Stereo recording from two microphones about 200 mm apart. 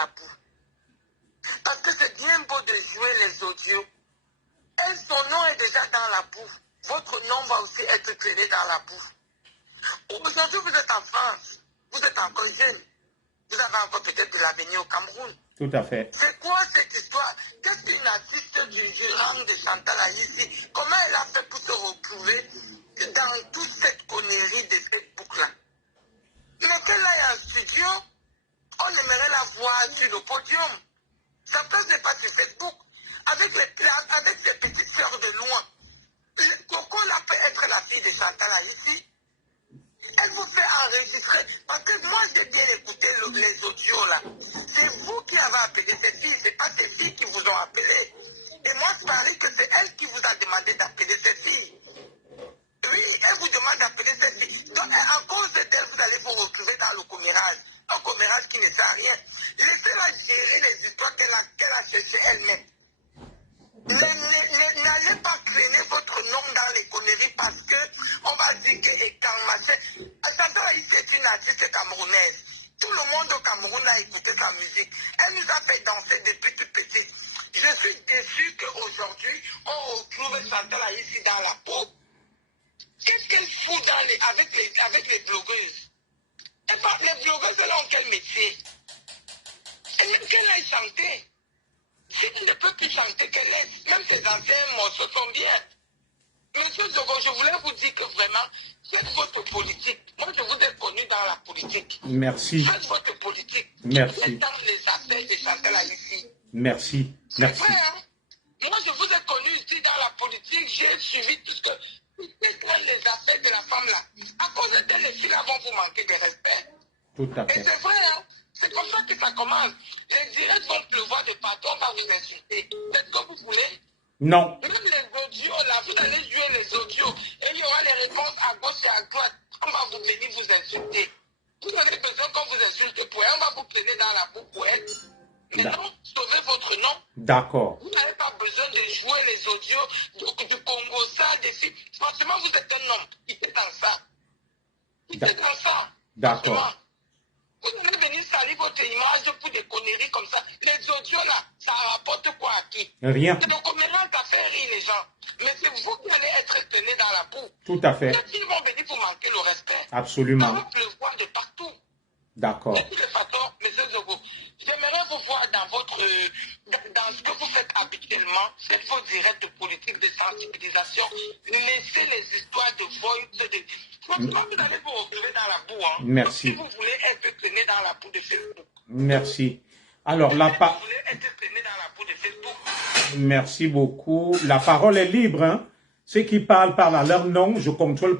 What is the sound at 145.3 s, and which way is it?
Speech, 25° left (ahead or behind).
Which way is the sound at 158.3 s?
25° left (ahead or behind).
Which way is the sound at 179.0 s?
Centre (ahead or behind).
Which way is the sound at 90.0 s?
35° left (ahead or behind).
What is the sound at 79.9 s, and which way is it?
Speech, 30° left (ahead or behind).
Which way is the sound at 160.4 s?
25° left (ahead or behind).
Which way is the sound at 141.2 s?
25° left (ahead or behind).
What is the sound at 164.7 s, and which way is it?
Speech, 25° left (ahead or behind).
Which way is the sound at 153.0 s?
Centre (ahead or behind).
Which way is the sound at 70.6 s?
15° left (ahead or behind).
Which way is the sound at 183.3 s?
Centre (ahead or behind).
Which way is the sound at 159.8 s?
Centre (ahead or behind).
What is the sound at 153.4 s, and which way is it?
Speech, 25° left (ahead or behind).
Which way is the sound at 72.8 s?
15° left (ahead or behind).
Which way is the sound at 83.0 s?
30° left (ahead or behind).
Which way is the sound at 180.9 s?
35° left (ahead or behind).